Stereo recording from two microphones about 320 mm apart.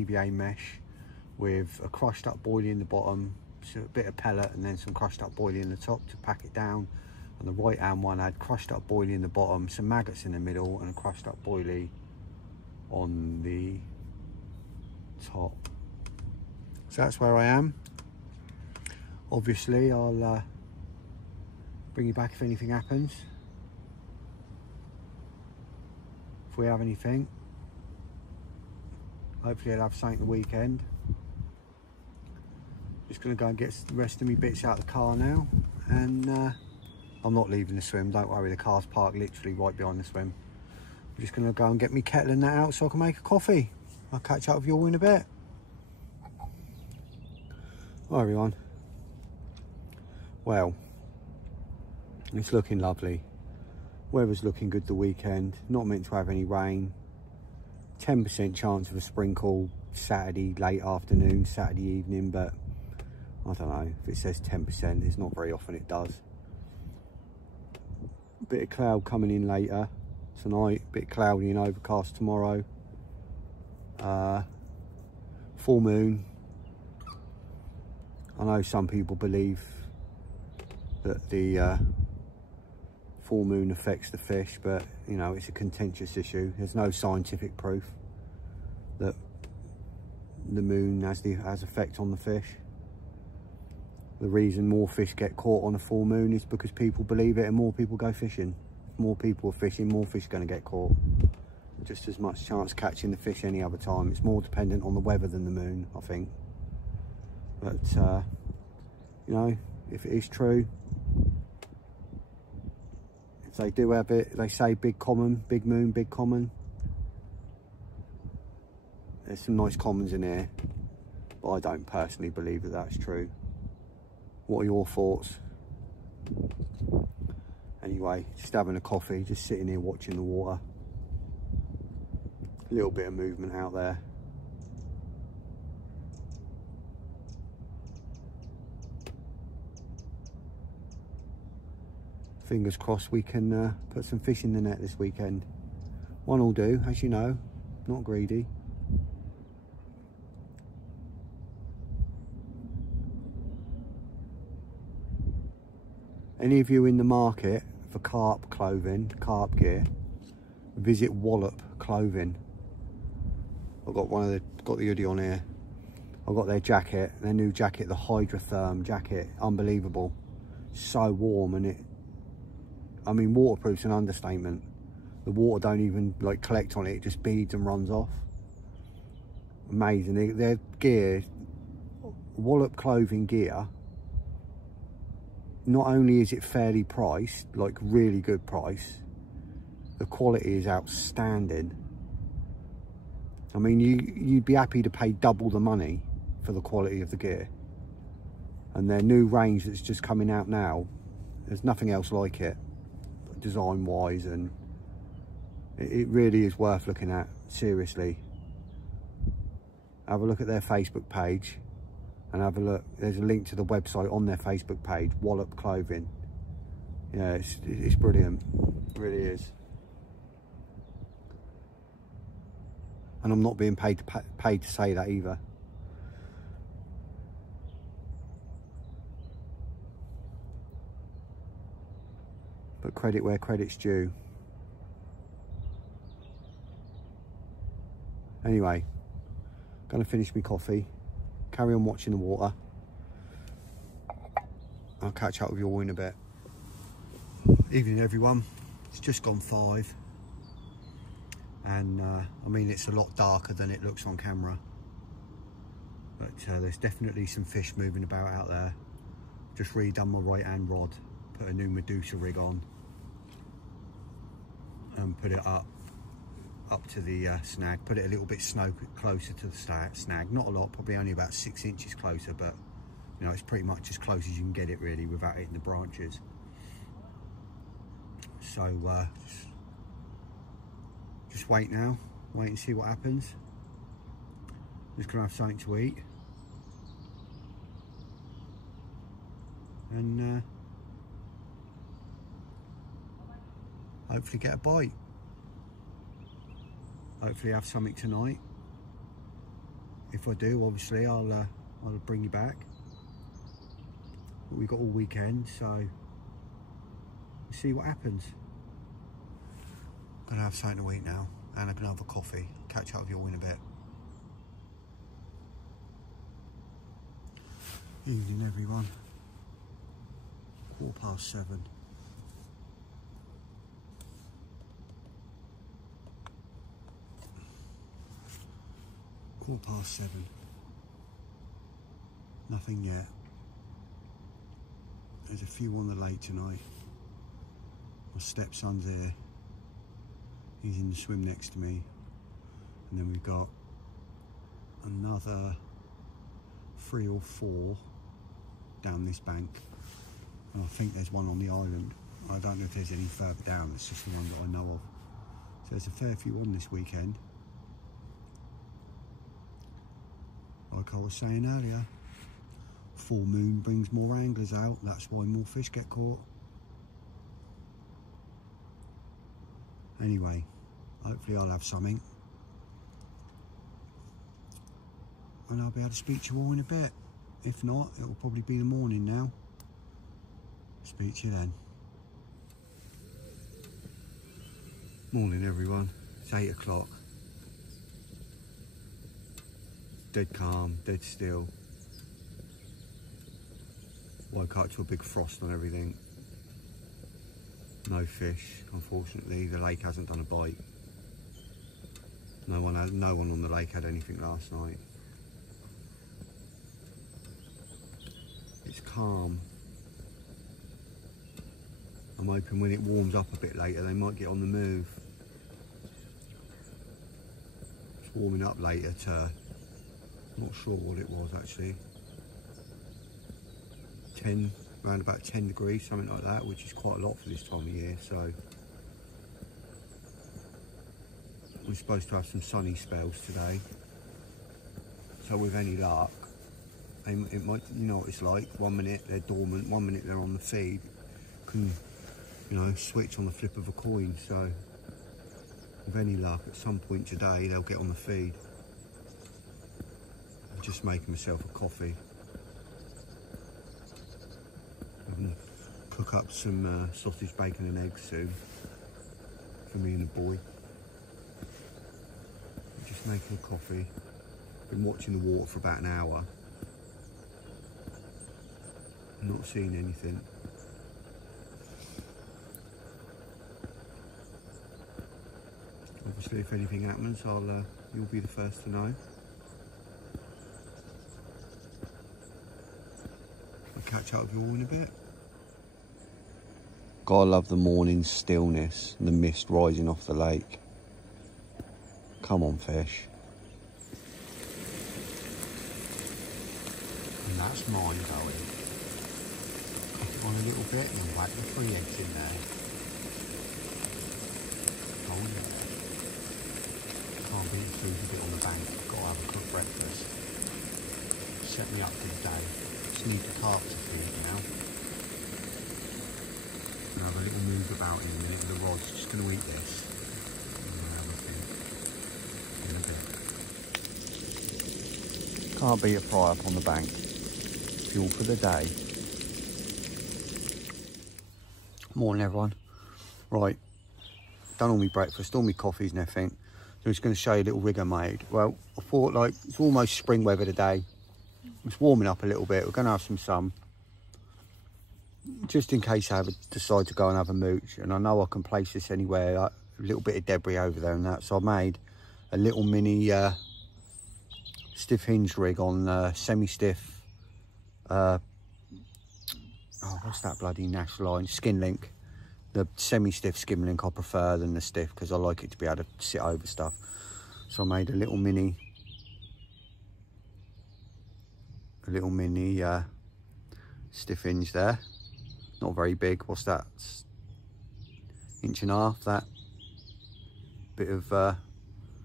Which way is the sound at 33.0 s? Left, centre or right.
Left.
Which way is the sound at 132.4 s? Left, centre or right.
Centre.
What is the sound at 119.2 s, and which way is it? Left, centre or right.
Speech, centre.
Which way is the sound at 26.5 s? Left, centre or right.
Left.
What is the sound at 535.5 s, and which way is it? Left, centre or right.
Speech, centre.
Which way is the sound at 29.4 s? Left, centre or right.
Left.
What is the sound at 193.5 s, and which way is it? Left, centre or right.
Speech, centre.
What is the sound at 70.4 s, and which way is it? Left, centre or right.
Speech, centre.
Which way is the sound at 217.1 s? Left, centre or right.
Centre.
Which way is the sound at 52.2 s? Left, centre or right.
Centre.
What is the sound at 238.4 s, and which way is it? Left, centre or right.
Speech, centre.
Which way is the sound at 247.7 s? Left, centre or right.
Left.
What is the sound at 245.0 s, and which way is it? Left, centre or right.
Speech, centre.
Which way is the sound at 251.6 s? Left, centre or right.
Left.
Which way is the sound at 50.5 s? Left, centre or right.
Centre.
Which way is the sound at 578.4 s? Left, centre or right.
Centre.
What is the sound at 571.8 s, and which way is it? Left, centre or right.
Speech, centre.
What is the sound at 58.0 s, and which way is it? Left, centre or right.
Speech, centre.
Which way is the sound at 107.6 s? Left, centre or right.
Centre.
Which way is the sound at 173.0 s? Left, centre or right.
Centre.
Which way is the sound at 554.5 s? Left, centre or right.
Centre.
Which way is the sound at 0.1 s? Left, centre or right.
Left.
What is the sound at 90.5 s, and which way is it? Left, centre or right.
Speech, centre.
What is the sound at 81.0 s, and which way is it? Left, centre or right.
Speech, centre.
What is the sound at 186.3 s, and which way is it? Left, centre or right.
Speech, centre.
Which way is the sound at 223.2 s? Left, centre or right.
Centre.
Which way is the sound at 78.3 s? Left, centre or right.
Centre.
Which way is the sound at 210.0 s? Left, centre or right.
Centre.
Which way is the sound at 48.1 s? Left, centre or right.
Centre.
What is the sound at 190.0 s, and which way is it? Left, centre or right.
Speech, centre.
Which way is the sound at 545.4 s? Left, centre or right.
Centre.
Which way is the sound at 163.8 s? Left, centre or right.
Centre.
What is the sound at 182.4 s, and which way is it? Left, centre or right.
Speech, centre.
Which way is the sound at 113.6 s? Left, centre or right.
Centre.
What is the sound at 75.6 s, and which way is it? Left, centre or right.
Speech, centre.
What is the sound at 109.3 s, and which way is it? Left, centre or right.
Speech, centre.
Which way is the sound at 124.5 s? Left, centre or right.
Centre.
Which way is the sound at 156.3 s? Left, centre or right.
Centre.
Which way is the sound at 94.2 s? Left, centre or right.
Centre.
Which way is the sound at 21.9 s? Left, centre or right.
Left.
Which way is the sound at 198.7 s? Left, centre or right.
Centre.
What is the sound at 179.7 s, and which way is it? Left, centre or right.
Speech, centre.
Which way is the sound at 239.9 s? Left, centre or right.
Centre.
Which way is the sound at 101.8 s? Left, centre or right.
Centre.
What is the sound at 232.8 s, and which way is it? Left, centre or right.
Speech, centre.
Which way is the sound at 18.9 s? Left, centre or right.
Left.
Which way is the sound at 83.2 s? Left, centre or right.
Centre.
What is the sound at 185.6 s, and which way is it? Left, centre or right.
Speech, centre.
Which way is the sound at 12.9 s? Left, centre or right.
Left.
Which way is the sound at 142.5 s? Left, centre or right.
Centre.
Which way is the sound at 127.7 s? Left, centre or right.
Centre.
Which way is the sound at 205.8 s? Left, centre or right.
Centre.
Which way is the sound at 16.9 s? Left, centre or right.
Left.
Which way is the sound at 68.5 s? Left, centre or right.
Centre.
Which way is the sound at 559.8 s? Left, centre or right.
Centre.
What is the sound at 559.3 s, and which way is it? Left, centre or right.
Bird, centre.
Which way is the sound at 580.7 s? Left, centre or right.
Centre.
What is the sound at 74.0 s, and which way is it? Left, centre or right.
Speech, centre.